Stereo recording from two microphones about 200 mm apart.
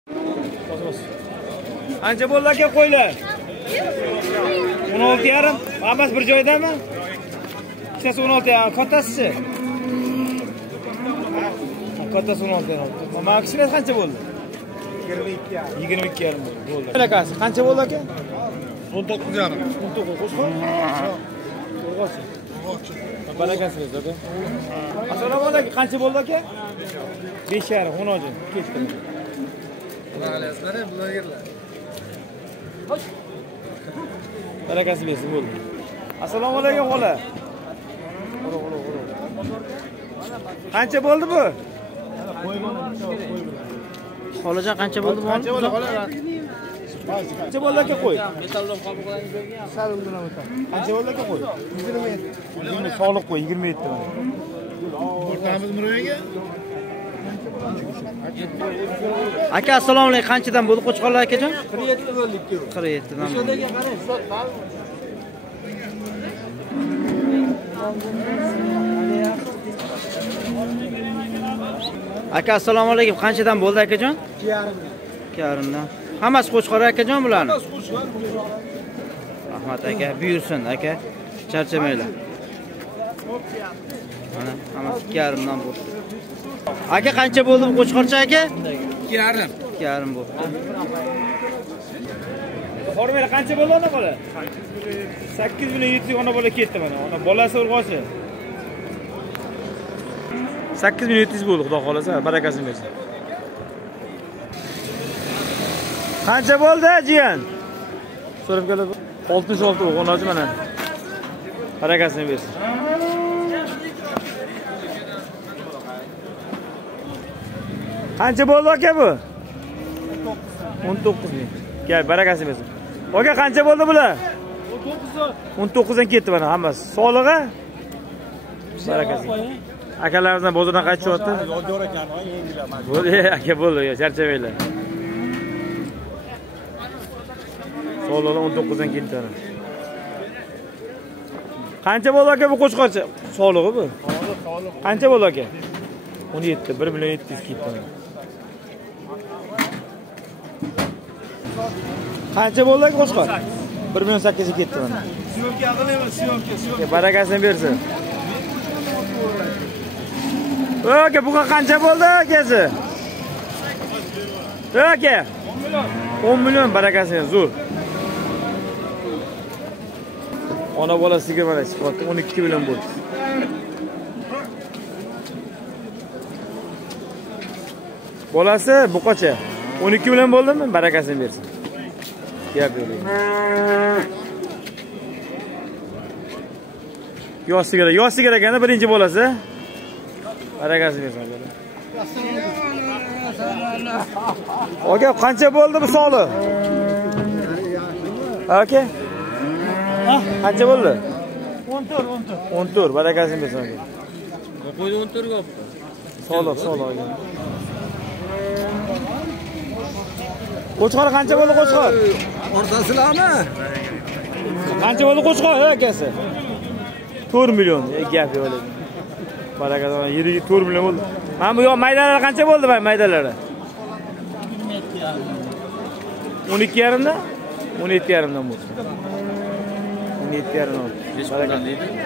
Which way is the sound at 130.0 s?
10° right (ahead or behind).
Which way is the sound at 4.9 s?
40° left (ahead or behind).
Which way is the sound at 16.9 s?
25° right (ahead or behind).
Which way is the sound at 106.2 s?
15° right (ahead or behind).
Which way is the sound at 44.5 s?
5° left (ahead or behind).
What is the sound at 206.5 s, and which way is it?
A man's voice, 15° right (ahead or behind).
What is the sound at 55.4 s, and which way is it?
Speech, 70° left (ahead or behind).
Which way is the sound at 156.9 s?
15° right (ahead or behind).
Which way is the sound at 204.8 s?
65° left (ahead or behind).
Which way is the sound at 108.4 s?
20° right (ahead or behind).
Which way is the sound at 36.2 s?
15° right (ahead or behind).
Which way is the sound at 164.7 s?
10° right (ahead or behind).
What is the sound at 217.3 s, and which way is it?
A man's voice, 15° right (ahead or behind).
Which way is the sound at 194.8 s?
15° right (ahead or behind).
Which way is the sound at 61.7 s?
25° left (ahead or behind).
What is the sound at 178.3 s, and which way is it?
Speech, 10° right (ahead or behind).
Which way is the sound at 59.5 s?
5° left (ahead or behind).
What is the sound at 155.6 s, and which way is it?
Speech, 45° left (ahead or behind).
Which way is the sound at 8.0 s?
45° left (ahead or behind).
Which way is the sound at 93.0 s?
30° right (ahead or behind).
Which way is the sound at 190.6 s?
10° right (ahead or behind).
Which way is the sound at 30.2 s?
55° left (ahead or behind).